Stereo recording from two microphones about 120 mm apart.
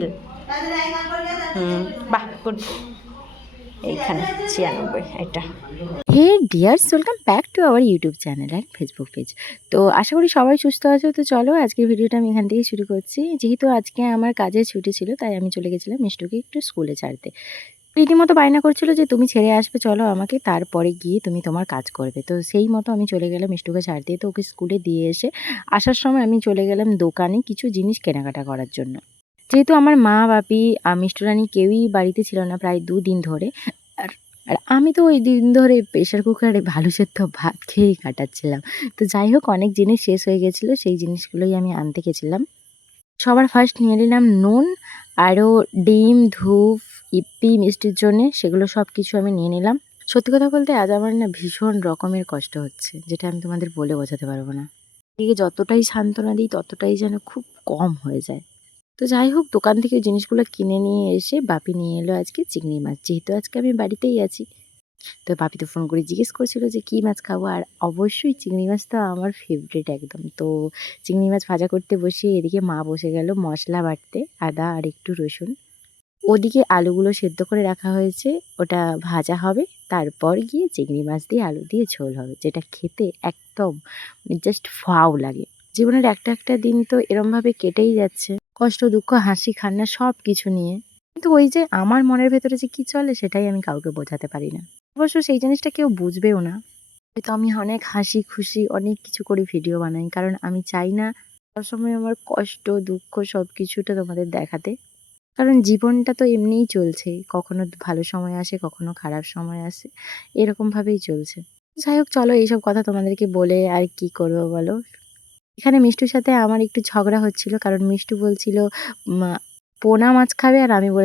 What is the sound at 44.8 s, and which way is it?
Speech, 20° left (ahead or behind).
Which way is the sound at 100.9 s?
20° left (ahead or behind).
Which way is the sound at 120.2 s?
25° left (ahead or behind).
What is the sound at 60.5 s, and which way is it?
Speech, 30° left (ahead or behind).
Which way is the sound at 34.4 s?
30° left (ahead or behind).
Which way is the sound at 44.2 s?
Centre (ahead or behind).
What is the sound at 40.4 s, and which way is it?
Speech, 20° left (ahead or behind).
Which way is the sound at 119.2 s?
30° left (ahead or behind).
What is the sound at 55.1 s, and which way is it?
Speech, 35° left (ahead or behind).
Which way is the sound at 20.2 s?
20° left (ahead or behind).